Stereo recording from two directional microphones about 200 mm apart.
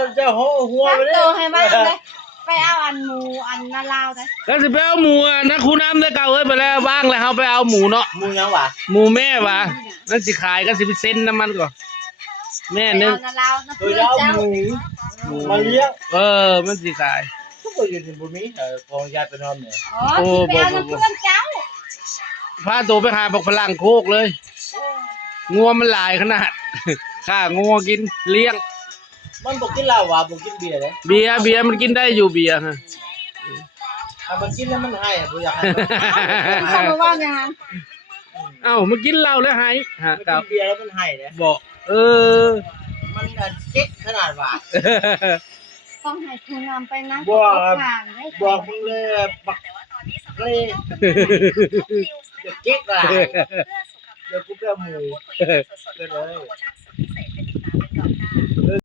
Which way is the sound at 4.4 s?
25° left (ahead or behind).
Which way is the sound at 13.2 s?
15° right (ahead or behind).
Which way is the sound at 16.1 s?
Centre (ahead or behind).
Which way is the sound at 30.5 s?
5° left (ahead or behind).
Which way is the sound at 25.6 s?
5° left (ahead or behind).